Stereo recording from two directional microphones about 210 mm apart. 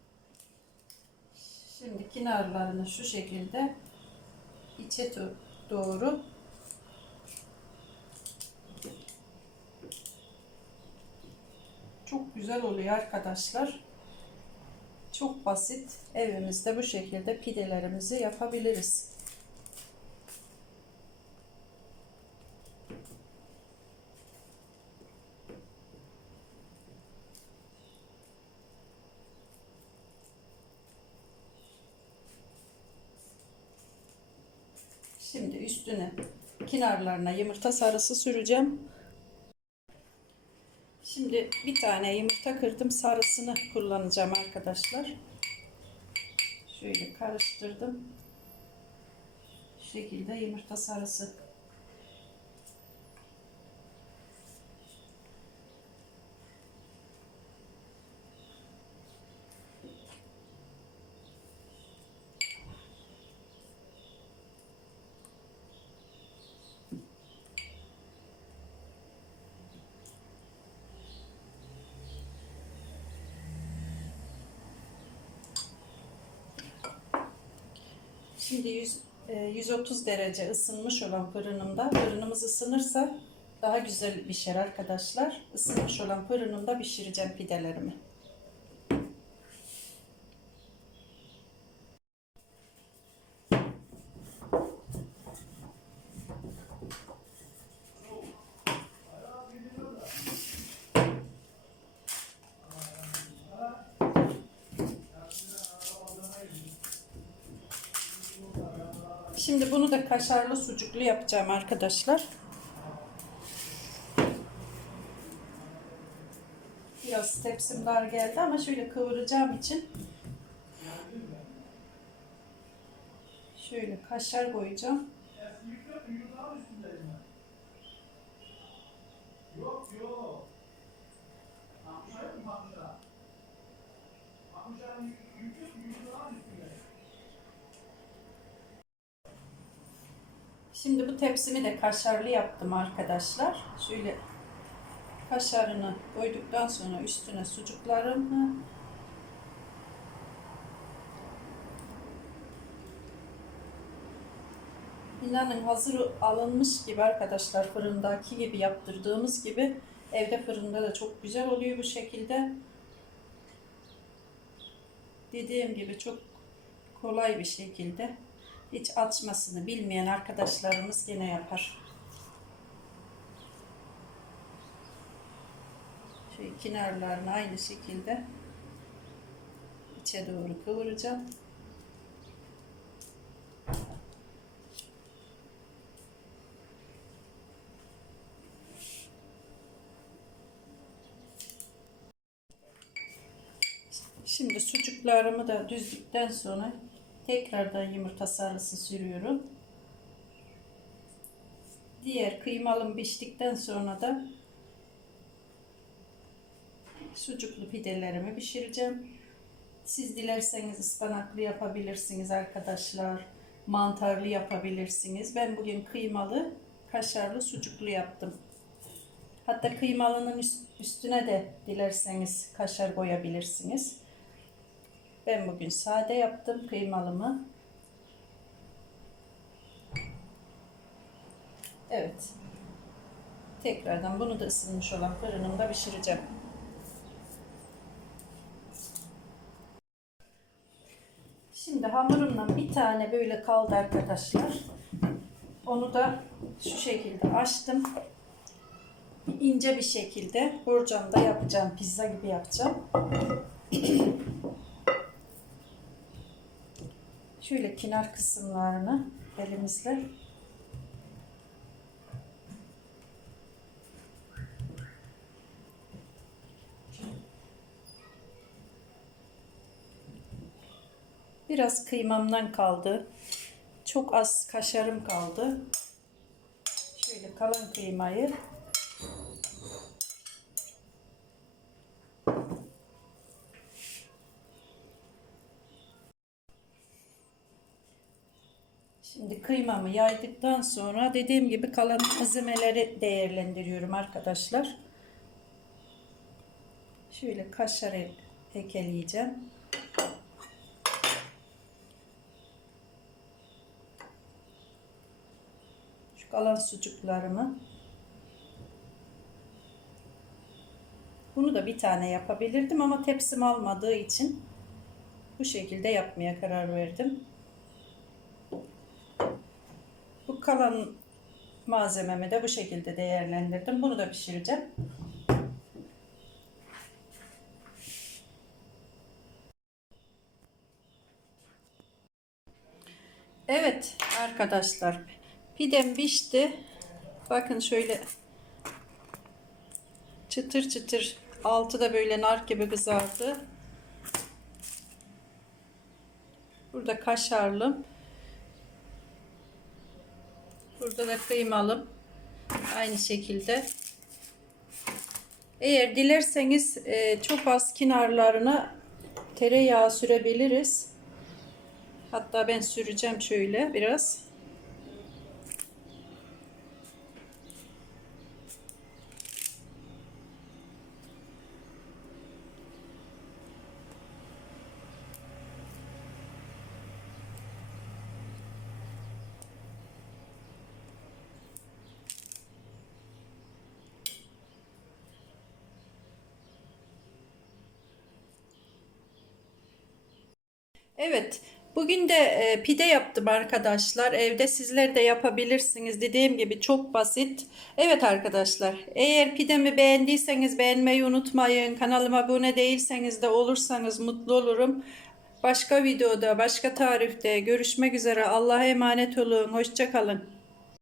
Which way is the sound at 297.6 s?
30° left (ahead or behind).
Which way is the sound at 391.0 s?
Centre (ahead or behind).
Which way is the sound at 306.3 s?
30° left (ahead or behind).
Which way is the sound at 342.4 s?
Centre (ahead or behind).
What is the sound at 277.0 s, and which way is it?
Speech, 20° left (ahead or behind).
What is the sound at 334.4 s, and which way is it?
A woman's voice, 10° right (ahead or behind).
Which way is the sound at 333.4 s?
5° right (ahead or behind).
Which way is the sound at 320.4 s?
35° left (ahead or behind).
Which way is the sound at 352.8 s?
5° left (ahead or behind).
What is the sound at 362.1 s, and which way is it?
Speech, centre (ahead or behind).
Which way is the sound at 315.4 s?
30° left (ahead or behind).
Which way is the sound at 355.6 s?
Centre (ahead or behind).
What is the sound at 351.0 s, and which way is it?
Speech, centre (ahead or behind).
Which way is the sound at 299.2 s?
30° left (ahead or behind).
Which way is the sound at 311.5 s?
30° left (ahead or behind).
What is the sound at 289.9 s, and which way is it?
Speech, 30° left (ahead or behind).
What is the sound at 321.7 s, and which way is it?
Speech, 30° left (ahead or behind).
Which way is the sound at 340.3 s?
Centre (ahead or behind).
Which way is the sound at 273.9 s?
30° left (ahead or behind).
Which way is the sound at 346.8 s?
Centre (ahead or behind).